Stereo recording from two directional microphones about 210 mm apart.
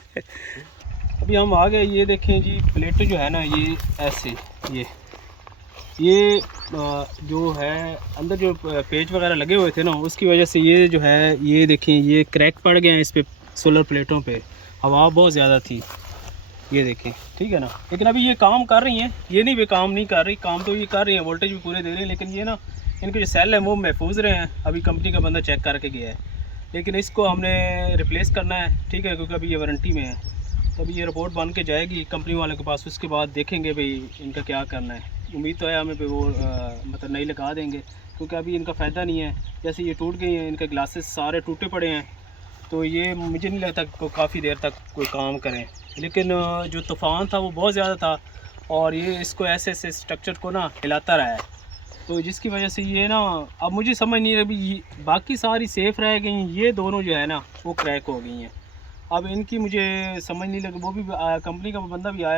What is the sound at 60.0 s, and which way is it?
Speech, 10° left (ahead or behind).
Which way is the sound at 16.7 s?
40° right (ahead or behind).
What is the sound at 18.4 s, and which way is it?
Speech, 20° right (ahead or behind).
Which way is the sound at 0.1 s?
10° left (ahead or behind).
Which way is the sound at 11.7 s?
40° right (ahead or behind).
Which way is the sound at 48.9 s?
25° left (ahead or behind).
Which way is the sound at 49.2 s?
5° left (ahead or behind).